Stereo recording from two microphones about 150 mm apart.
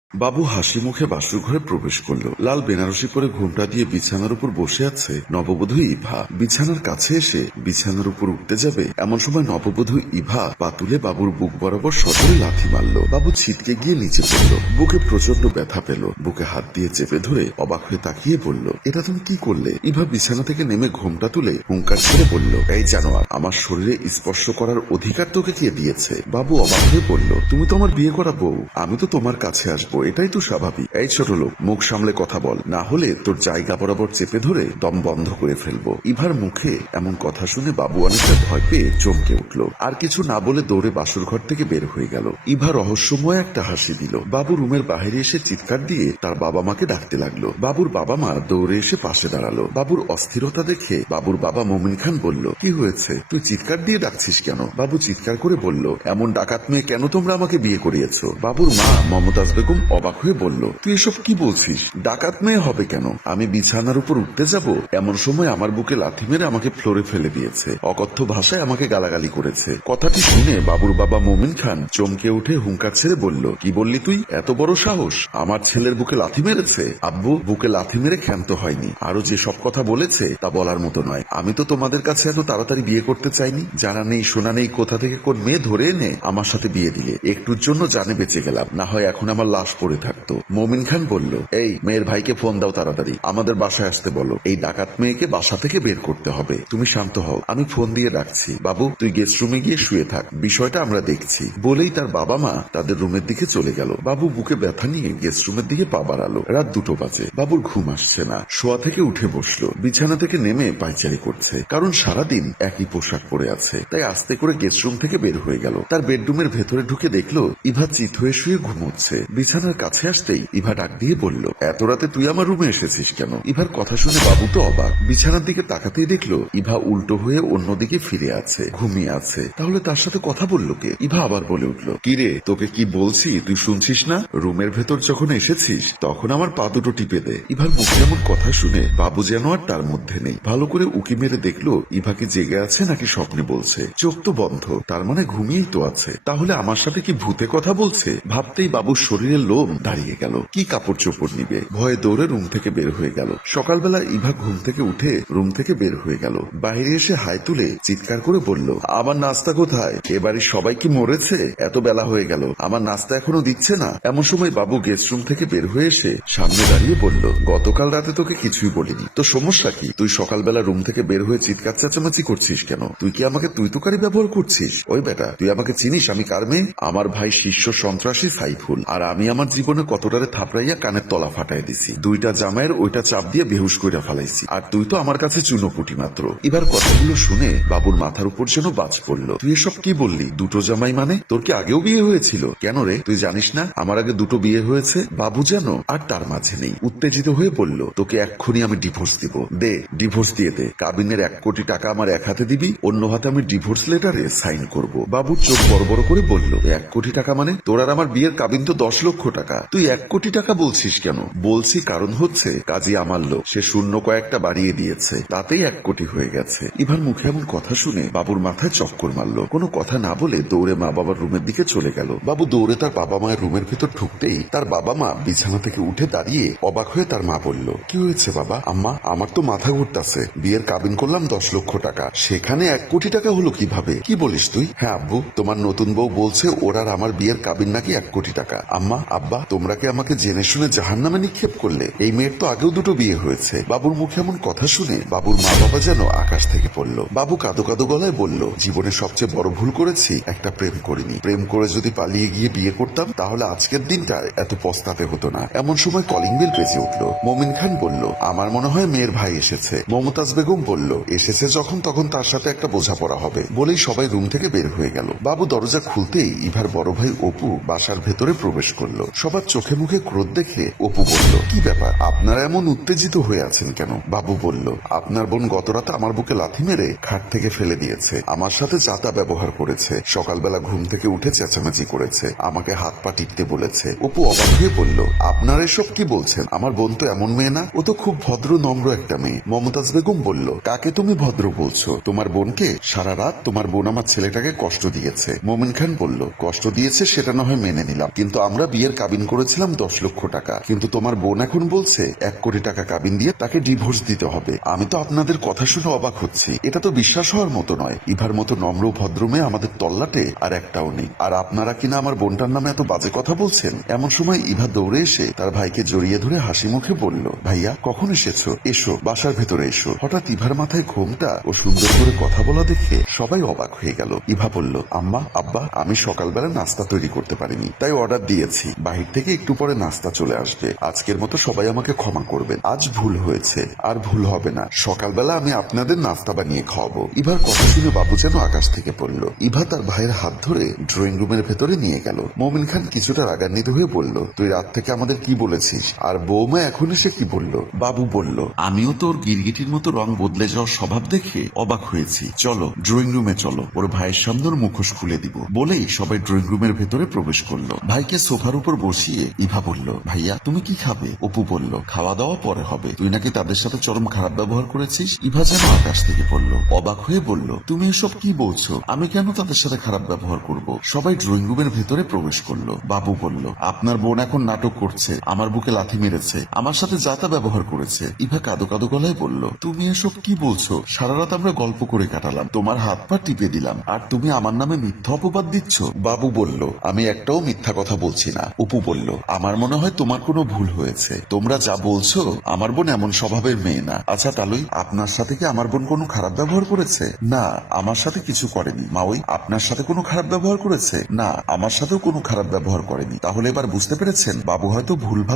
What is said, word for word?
বাবু হাসি মুখে বাসর ঘরে প্রবেশ করল। লাল বেনারসি পরে ঘোমটা দিয়ে বিছানার উপর বসে আছে নববধূ ইভা। বিছানার কাছে এসে বিছানার উপর উঠতে যাবে এমন সময় নববধূ ইভা পাতুলে বাবুর বুক বরাবর সজোরে লাথি মারল। বাবু ছিটকে গিয়ে নিচে পড়ল। বুকে প্রচন্ড ব্যথা পেল। বুকে হাত দিয়ে চেপে ধরে অবাক হয়ে তাকিয়ে বলল, এটা তুমি কি করলে? ইভা বিছানা থেকে নেমে ঘোমটা তুলে হুঙ্কার ছেড়ে বলল, এই জানোয়ার, আমার শরীরে স্পর্শ করার অধিকার তোকে কে দিয়েছে? বাবু অবাক হয়ে বলল, তুমি তো আমার বিয়ে করা বউ, আমি তো তোমার কাছে আসবো, এটাই তো স্বাভাবিক। এই ছোট লোক, মুখ সামলে কথা বল, না হলে তোর জায়গা বরাবর চেপে ধরে দম বন্ধ করে ফেলবো। ইভার মুখে এমন কথা শুনে বাবু অনেকটা ভয় পেয়ে চমকে উঠল। আর কিছু না বলে দৌড়ে বাসর ঘর থেকে বের হয়ে গেল। ইভা রহস্যময় একটা হাসি দিল। বাবু রুমের বাইরে এসে চিৎকার দিয়ে তার বাবা মাকে ডাকতে লাগলো। বাবুর বাবা মা দৌড়ে এসে পাশে দাঁড়ালো। বাবুর অস্থিরতা দেখে বাবুর বাবা মমিন খান বলল, কি হয়েছে? তুই চিৎকার দিয়ে ডাকছিস কেন? বাবু চিৎকার করে বলল, এমন ডাকাত মেয়ে কেন তোমরা আমাকে বিয়ে করিয়েছো? বাবুর মা মমতাজ বেগম অবাক হয়ে বলল, তুই এসব কি বলছিস? ডাকাত মেয়ে হবে কেন? আমি বিছানার উপর উঠতে যাব এমন সময় আমার বুকে লাথি মেরে আমাকে ফ্লোরে ফেলে দিয়েছে, অকথ্য ভাষায় আমাকে গালাগালি করেছে। কথাটি শুনে বাবুর বাবা মমিন খান চমকে উঠে হুঙ্কার ছেড়ে বলল, কি বললি তুই? এত বড় সাহস? আমার ছেলের বুকে লাথি মেরেছে? আব্বু, বুকে লাথি মেরে ক্ষান্ত হয়নি, আরো যে সব কথা বলেছে তা বলার মতো নয়। আমি তো তোমাদের কাছে এত তাড়াতাড়ি বিয়ে করতে চাইনি। জানা নেই শোনা নেই কোথা থেকে কোন মেয়ে ধরে এনে আমার সাথে বিয়ে দিলে। একটুর জন্য জানে বেঁচে গেলাম, না হয় এখন আমার লাশ পড়ে থাকতো। মমিন খান বলল, এই মেয়ের ভাইকে ফোন দাও, তাড়াতাড়ি আমাদের বাসায় আসতে বলো। এই ডাকাত মেয়েকে বাসা থেকে বের করতে হবে। তুমি শান্ত হও, আমি ফোন দিয়ে রাখছি। বাবু, তুই গেস্ট রুমে গিয়ে শুয়ে থাক, বিষয়টা আমরা দেখছি। বলেই তার বাবা মা তাদের রুমের দিকে চলে গেল। বাবু বুকে ব্যথা নিয়ে গেস্ট রুমের দিকে পা বাড়ালো। রাত দুটো বাজে। বাবুর ঘুম আসছে না। শোয়া থেকে উঠে বসলো। বিছানা থেকে নেমে পায়চারি করছে, কারণ সারাদিন একই পোশাক পরে আছে। তাই আস্তে করে গেস্ট রুম থেকে বের হয়ে গেল। তার বেডরুমের ভেতরে ঢুকে দেখলো ইভা চিত হয়ে শুয়ে ঘুমোচ্ছে। বিছানার কাছে আসতেই ইভা ডাক দিয়ে বলল, এত রাতে তুই আমার রুমে এসেছিস কেন? ইভার কথা শুনে বাবু তো অবাক। বিছানার দিকে তাকাতেই দেখলো ইভা উল্টো হয়ে অন্যদিকে ফিরে আছে, ঘুমিয়ে আছে। তাহলে তার সাথে কথা বললো কে? ইভা আবার বলে উঠলো, কি রে, তোকে কি বলছি তুই শুনছিস না? রুমের ভেতর যখন এসেছিস তখন আমার পা দুটো টিপে দে। ইভার মুখে এমন কথা শুনে বাবু যেন আর তার মধ্যে নেই। ভালো করে উকি মেরে দেখলো ইভা কি জেগে আছে নাকি স্বপ্নে বলছে। চোখ তো বন্ধ, তার মানে ঘুমিয়েই তো আছে। তাহলে আমার সাথে কি ভূতে কথা বলছে? ভাবতেই বাবুর শরীরের লোম দাঁড়িয়ে গেল। কি কাপড় চোপড় নিবে? ভয়ে দৌড়ে রুম থেকে বের হয়ে গেল। সকালবেলা ইভা ঘুম থেকে উঠে রুম থেকে বের হয়ে গেল। বাইরে এসে হাই তুলে চিৎকার করে বলল, আমার নাস্তা কোথায়? এবারে সবাই কি মরেছে? এত বেলা হয়ে গেল, আমার নাস্তা এখনো দিচ্ছে না। এমন সময় বাবু গেস্ট রুম থেকে বের হয়ে এসে সামনে দাঁড়িয়ে বলল, গতকাল রাতে তোকে কিছুই বলিনি, তো সমস্যা কি? তুই সকালবেলা রুম থেকে বের হয়ে চিৎকার চেঁচামেচি করছিস কেন? তুই কি আমাকে তুই তুকারি ব্যবহার করছিস? ওই বেটা, তুই আমাকে চিনিস আমি কার মেয়ে? আমার ভাই শীর্ষ সন্ত্রাসী সাইফুল, আর আমি আমার জীবনে কতটারে থাপড়াইয়া কানের তলা ফাটাই দিছি। দুইটা জামাইয়ের ওইটা চাপ দিয়ে বেহুশ কইরা ফেলাইছি, আর তুই তো আমার কাছে চুনোপুটি মাত্র। এবার কথাগুলো শুনে বাবুর মাথার উপর যেন বাজ পড়লো। তুই এসব কি বললি? দুটো জামাই মানে? তোর কি আগেও বিয়ে হয়েছিল? কেন রে, তুই জানিস না আমার আগে দুটো বিয়ে হয়েছে? বাবু যেন আর তার মাঝে নেই, উত্তেজিত হয়ে বলল, তোকে এক্ষুনি আমি ডিভোর্স দিব। দে, ডিভোর্স দিয়ে দে। কাবিনের এক কোটি টাকা আমার এক হাতে দিবি, অন্য হাতে আমি ডিভোর্স লেটারে সাইন করব। বাবুর চোখ বড় বড় করে বলল, এক কোটি টাকা মানে? তোর আর আমার বিয়ের কাবিন তো দশ লক্ষ টাকা, তুই এক কোটি টাকা বলছিস কেন? বলছি কারণ হচ্ছে কাজী আমার লোক, সে শূন্য কয়েকটা বাড়িয়ে দিয়েছে, তাতেই এক কোটি হয়ে গেছে। ইভার মুখে এমন কথা শুনে বাবুর মাথায় চক্কর মারলো। কোনো কথা না বলে দৌড়ে মা বাবার রুমের দিকে চলে গেল। বাবু দৌড়ে তার বাবা মায়ের রুমের ভেতর ঢুকতেই তার বাবা মা বিছানা থেকে উঠে দাঁড়িয়ে অবাক হয়ে তার মা বলল, কি হয়েছে বাবা? আম্মা, আমার তো মাথা ঘুরতেছে। বিয়ের কাবিন করলাম দশ লক্ষ টাকা, সেখানে এক কোটি টাকা হলো কিভাবে? কি বলিস তুই? হ্যাঁ আব্বু, তোমার নতুন বউ বলছে ওর আর আমার বিয়ের কাবিন নাকি এক কোটি টাকা। আম্মা, আব্বা, তোমরা কি আমাকে জেনে শুনে জাহান্নামে নিক্ষেপ করলে? এই মেয়ের তো আগেও দুটো বিয়ে হয়েছে। বাবুর মুখে এমন কথা শুনে বাবুর মা বাবা যেন আকাশ থেকে পড়লো। বাবু কাঁদো কাঁদো গলায় বলল, জীবনে সবচেয়ে বড় ভুল করেছি, একটা প্রেম করিনি। প্রেম করে যদি পালিয়ে গিয়ে বিয়ে করতাম তাহলে আজকের দিনটা এত পস্তাতে হতো না। এমন সময় কলিং বেল বেজে উঠলো। মমিন খান বলল, আমার মনে হয় মেয়ের ভাই এসেছে। মমতাজ বেগম বলল, এসেছে যখন তখন তার সাথে একটা বোঝাপড়া হবে, বলেই সবাই রুম থেকে বের হয়ে গেল। বাবু দরজা খুলতেই ইভার বড় ভাই অপু বাসার ভেতরে প্রবেশ করলো। সবার চোখে মুখে ক্রোধ দেখে অপু বলল, কি ব্যাপার, আপনারা এমন উত্তেজিত হয়ে আছেন কেন? বাবু বলল, আপনার বোন গতরাতে আমার বুকে লাথি মেরে খাট থেকে ফেলে দিয়েছে, আমার সাথে যাতা ব্যবহার করেছে, সকালবেলা ঘুম থেকে উঠে চেঁচামেচি করেছে, আমাকে হাত পা টিপতে বলেছে। অপু অবাক হয়ে বলল, আপনারা এসব কি বলছেন? আমার বোন তো এমন মেয়ে না, ও তো খুব ভদ্র নম্র একটা মেয়ে। মমতাজ বেগম বলল, কাকে তুমি ভদ্র বলছো? তোমার বোনকে? সারা রাত তোমার বোন আমার ছেলেটাকে কষ্ট দিয়েছে। মোমিন খান বলল, কষ্ট দিয়েছে সেটা না হয় মেনে নিলাম, কিন্তু আমরা বিয়ের কাবিন করেছিলাম দশ লক্ষ টাকা, কিন্তু তোমার বোন এখন বলছে এক কোটি টাকা কাবিন দিয়ে তাকে ডিভোর্স দিতে হবে। আমি তো আপনাদের কথা শুনে অবাক হচ্ছি, এটা তো বিশ্বাস হওয়ার মতো নয়। ইভার মতো নম্র ভদ্র মেয়ে আমাদের তল্লাটে আর একটাও নেই, আর আপনারা কিনা আমার বোনটার নামে এত বাজে কথা বলছেন। এমন সময় ইভা দৌড়ে এসে তার ভাইকে জড়িয়ে ধরে হাসি মুখে বলল, ভাইয়া কখন এসেছো? এসো, বাসার ভেতরে এসো। হঠাৎ ইভার মাথায় ঘোমটা ও সুন্দর করে কথা বলা দেখে সবাই অবাক হয়ে গেল। ইভা বলল, আম্মা, আব্বা, আমি সকালবেলা নাস্তা তৈরি করতে পারিনি, তাই অর্ডার দিয়েছি, বাহির থেকে একটু পরে নাস্তা চলে আসবে। আজকের মতো সবাই আমাকে ক্ষমা করবেন, আজ ভুল হয়েছে, আর ভুল হবে না। সকালবেলা আমি আপনাদের নাস্তা বানিয়ে খাওয়াবো। ইভার কথা শুনে বাবু যেন আকাশ থেকে পড়ল। ইভা তার ভাইয়ের হাত ধরে ড্রয়িং রুমের ভেতরে নিয়ে গেল। মমিন খান কিছুটা রাগান্বিত হয়ে বলল, তুই রাত থেকে আমাদের কি বলেছিস, আর বৌমা এখন এসে কি বলল? বাবু বলল, আমিও তোর গিরগিটির মতো রং বদলে যাওয়ার স্বভাব দেখে অবাক হয়েছি, চলো ড্রয়িং রুমে চলো, ওর ভাইয়ের সামনে ওর মুখোশ খুলে দিব। বলেই সবাই ড্রয়িং রুমের ভেতরে প্রবেশ করলো। ভাইকে সোফার উপর বসিয়ে ইভা বলল, ভাইয়া তুমি কি খাবে? অপু বলল, খাওয়া দাওয়া পরে হবে, তুই নাকি তাদের সাথে চরম খারাপ ব্যবহার করেছিস। ইভা যেন আকাশ থেকে পড়ল, অবাক হয়ে বলল, তুমি এসব কি বলছো? আমি কেন তাদের সাথে খারাপ ব্যবহার করব? সবাই ড্রয়িং রুমের ভেতরে প্রবেশ করলো। বাবু বলল, আপনার বোন এখন নাটক করছে, আমার বুকে লাথি মেরেছে, আমার সাথে যাতা ব্যবহার করেছে। ইভা কাঁদো কাঁদো গলায় বলল, তুমি এসব কি বলছো? সারা রাত আমরা গল্প করে কাটালাম, তোমার হাত পা টিপে দিলাম, আর তুমি আমার নামে মিথ্যা অপবাদ দিচ্ছ। বাবু বলল, আমি একটাও মিথ্যা কথা বলছি না। অপু বলল, আমার মনে হয় তোমার কোনো ভুল হয়েছে, তোমরা যা বলছো আমার বোন এমন স্বভাবের মেয়ে না। আচ্ছা তালুই, আপনার সাথে কি আমার বোন কোনো খারাপ ব্যবহার করেছে? না, আমার সাথে কিছু করেনি। মাওই, আপনার সাথে কোনো খারাপ ব্যবহার করেছে? না, আমার সাথেও কোনো খারাপ ব্যবহার করেনি। তাহলে এবার বুঝতে পেরেছেন, বাবু হয়তো ভুল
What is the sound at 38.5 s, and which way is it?
Speech, 15° right (ahead or behind).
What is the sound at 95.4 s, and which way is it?
Speech, 15° right (ahead or behind).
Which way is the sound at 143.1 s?
10° right (ahead or behind).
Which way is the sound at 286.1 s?
15° right (ahead or behind).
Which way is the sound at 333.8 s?
15° right (ahead or behind).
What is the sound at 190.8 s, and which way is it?
Speech, 10° right (ahead or behind).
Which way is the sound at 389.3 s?
15° right (ahead or behind).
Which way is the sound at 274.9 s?
15° right (ahead or behind).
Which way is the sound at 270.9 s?
Centre (ahead or behind).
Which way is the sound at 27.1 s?
10° right (ahead or behind).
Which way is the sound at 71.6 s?
10° right (ahead or behind).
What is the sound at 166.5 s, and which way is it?
Speech, centre (ahead or behind).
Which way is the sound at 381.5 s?
30° right (ahead or behind).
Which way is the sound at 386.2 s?
10° right (ahead or behind).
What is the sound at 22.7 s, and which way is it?
Speech, 15° right (ahead or behind).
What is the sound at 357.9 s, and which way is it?
Speech, 25° right (ahead or behind).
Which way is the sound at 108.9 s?
10° right (ahead or behind).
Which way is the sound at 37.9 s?
Centre (ahead or behind).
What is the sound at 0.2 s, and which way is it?
Speech, 10° right (ahead or behind).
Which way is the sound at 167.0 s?
10° right (ahead or behind).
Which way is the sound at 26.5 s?
Centre (ahead or behind).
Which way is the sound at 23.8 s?
15° right (ahead or behind).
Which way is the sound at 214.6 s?
15° right (ahead or behind).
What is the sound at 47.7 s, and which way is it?
Speech, 10° right (ahead or behind).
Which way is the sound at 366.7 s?
25° right (ahead or behind).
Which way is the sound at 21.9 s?
Centre (ahead or behind).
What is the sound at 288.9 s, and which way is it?
Speech, 15° right (ahead or behind).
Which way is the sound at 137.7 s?
Centre (ahead or behind).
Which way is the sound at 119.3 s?
10° right (ahead or behind).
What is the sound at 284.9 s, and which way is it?
Speech, 10° right (ahead or behind).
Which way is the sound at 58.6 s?
Centre (ahead or behind).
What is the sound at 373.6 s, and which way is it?
Speech, 25° right (ahead or behind).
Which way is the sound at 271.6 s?
10° right (ahead or behind).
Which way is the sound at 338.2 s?
15° right (ahead or behind).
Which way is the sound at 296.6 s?
15° right (ahead or behind).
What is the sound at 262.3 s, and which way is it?
Speech, 10° right (ahead or behind).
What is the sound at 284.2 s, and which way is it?
Speech, centre (ahead or behind).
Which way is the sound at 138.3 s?
15° right (ahead or behind).